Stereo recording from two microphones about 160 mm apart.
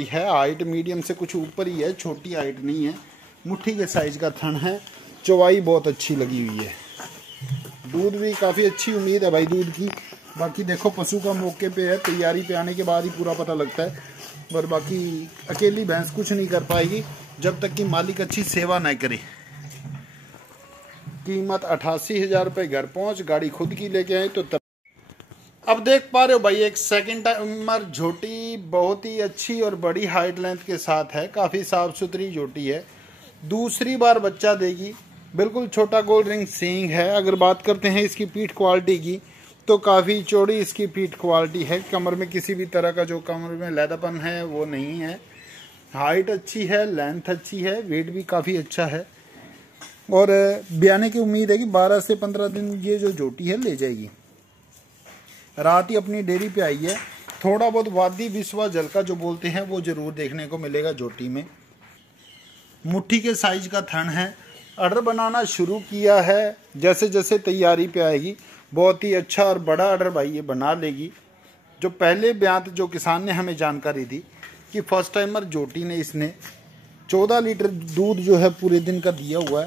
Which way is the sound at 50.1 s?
10° right (ahead or behind).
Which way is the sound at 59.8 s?
5° left (ahead or behind).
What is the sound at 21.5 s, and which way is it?
Speech, 10° right (ahead or behind).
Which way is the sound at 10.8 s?
15° right (ahead or behind).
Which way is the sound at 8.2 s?
25° right (ahead or behind).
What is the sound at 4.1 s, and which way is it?
A man's voice, 30° right (ahead or behind).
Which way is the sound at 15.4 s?
20° right (ahead or behind).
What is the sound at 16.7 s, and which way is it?
A man's voice, 35° right (ahead or behind).